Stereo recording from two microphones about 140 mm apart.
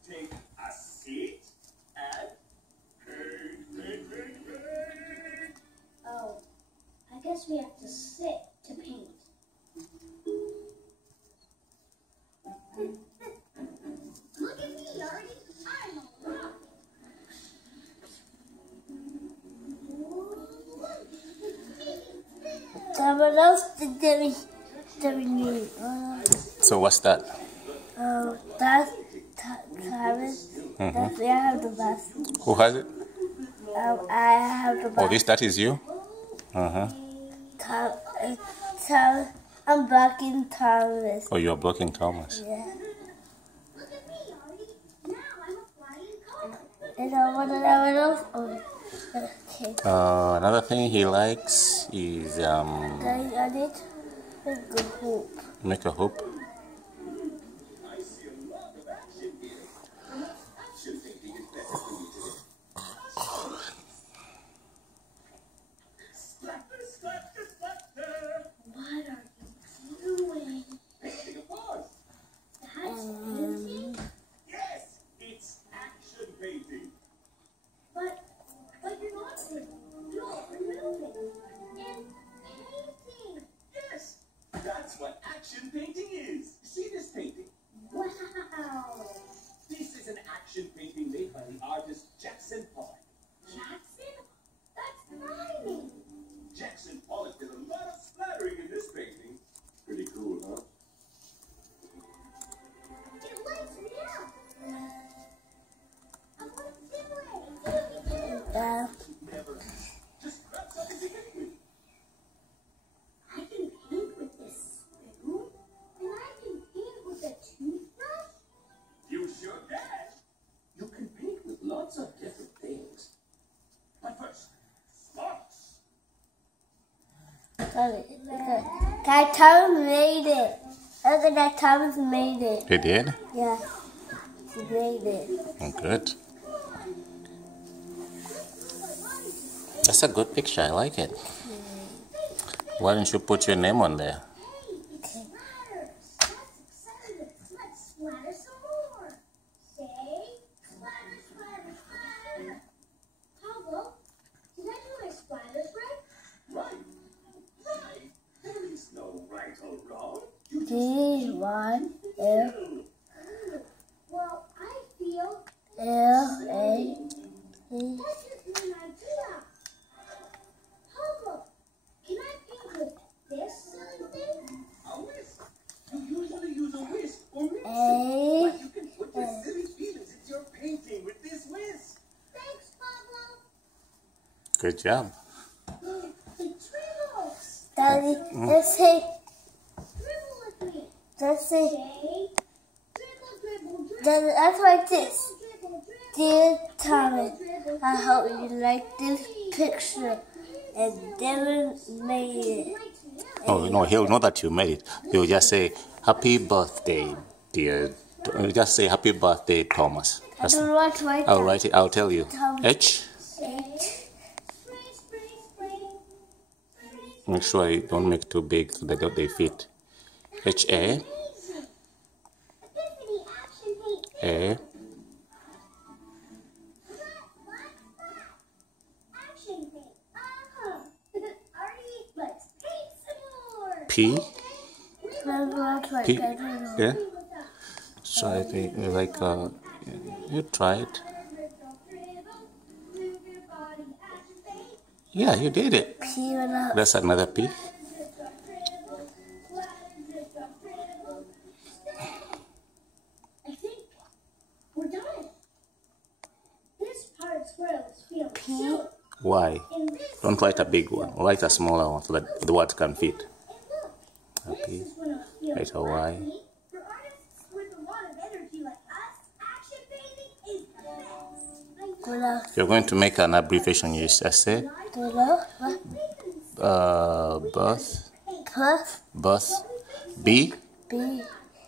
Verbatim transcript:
Take a seat and paint, paint, paint, paint. Oh, I guess we have to sit to paint. Look at me, Artie. I'm a rock. Someone else did doing So what's that? Oh, that's Travis. Mm-hmm. That's I have the best. Who has it? Um, I have the best. Oh, this that is you? Uh huh. I'm blocking Thomas. Oh, you're blocking Thomas. Yeah. Look at me, Artie. Now I'm a flying coconut. And I want another else. Oh. Okay. Uh, another thing he likes is um. I need to make a hoop. Make a hoop. I see a lot of action here. Action thinking is better for me today. Splatter, splatter, splatter. What are you doing? Making a pause. That's painting. Yes, it's action painting. But. But you're not you're moving and painting. Yes, that's what action painting is. See this painting? Wow. This is an action painting made by the artist Jackson Pollock. Jackson? That's my name. Jackson Pollock did a lot of splattering in this painting. Pretty cool, huh? It lights me up. I want to simulate. Uh, Never. Just grab something to paint with. I can paint with this spoon, and I can paint with a toothbrush. You sure can. You can paint with lots of different things. But first, sparks. That Thomas made it. Look at that Thomas made it. He did? Yeah. He made it. Oh, good. That's a good picture. I like it. Why don't you put your name on there? Okay. Let's splatter some more. Say, splatter, splatter, splatter. Pablo, did I do my splatters right? Right. Right. There is no right or wrong. This one is. Well, I feel. L A. That's just an idea. Can I paint with this silly thing? A whisk. You usually use a whisk or mix it. But you can put your silly feelings into your painting with this whisk. Thanks, Pablo. Good job. The dribbles. Daddy, let's say. Dribble with me. Let's say. Dribble, dribble, dribble. Daddy, that's like this. Dear Thomas, I hope you like this picture. And Devin made it. Oh, no, he'll know that you made it. He'll just say, happy birthday, dear. Just say, happy birthday, Thomas. That's, I don't want to write I'll write it. I'll tell you. H. H. Make sure I don't make too big so that they fit. H A. A. P. P. Yeah. So I think like uh, you try it. Yeah, you did it. P. That's another P. I think we're done. This part squirrels feel P. Why? Don't write a big one. Write a smaller one so that the word can fit. Okay. Write a Y. For artists with a lot of energy like us, action painting is the best. You're going to make an abbreviation. You just say uh, birth. Birth. Birth. B. B.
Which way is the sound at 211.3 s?
20° right (ahead or behind).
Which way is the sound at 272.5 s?
10° right (ahead or behind).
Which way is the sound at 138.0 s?
Centre (ahead or behind).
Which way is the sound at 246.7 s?
10° right (ahead or behind).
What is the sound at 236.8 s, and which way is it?
Speech, 10° right (ahead or behind).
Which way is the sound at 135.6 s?
Centre (ahead or behind).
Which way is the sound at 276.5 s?
10° right (ahead or behind).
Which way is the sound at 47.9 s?
Centre (ahead or behind).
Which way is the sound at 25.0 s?
Centre (ahead or behind).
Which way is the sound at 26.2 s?
15° left (ahead or behind).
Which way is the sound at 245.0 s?
15° right (ahead or behind).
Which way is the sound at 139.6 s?
Centre (ahead or behind).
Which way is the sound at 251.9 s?
10° right (ahead or behind).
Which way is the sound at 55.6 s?
5° right (ahead or behind).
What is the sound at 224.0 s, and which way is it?
Babbling, 15° right (ahead or behind).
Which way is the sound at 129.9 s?
Centre (ahead or behind).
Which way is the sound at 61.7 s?
20° right (ahead or behind).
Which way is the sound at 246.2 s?
5° right (ahead or behind).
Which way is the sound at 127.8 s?
10° left (ahead or behind).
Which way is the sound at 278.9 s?
10° right (ahead or behind).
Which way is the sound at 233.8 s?
15° right (ahead or behind).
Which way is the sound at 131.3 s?
20° left (ahead or behind).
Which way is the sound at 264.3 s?
15° right (ahead or behind).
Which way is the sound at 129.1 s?
Centre (ahead or behind).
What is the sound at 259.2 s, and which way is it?
Speech, 15° right (ahead or behind).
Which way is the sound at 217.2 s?
15° right (ahead or behind).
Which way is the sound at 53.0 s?
15° left (ahead or behind).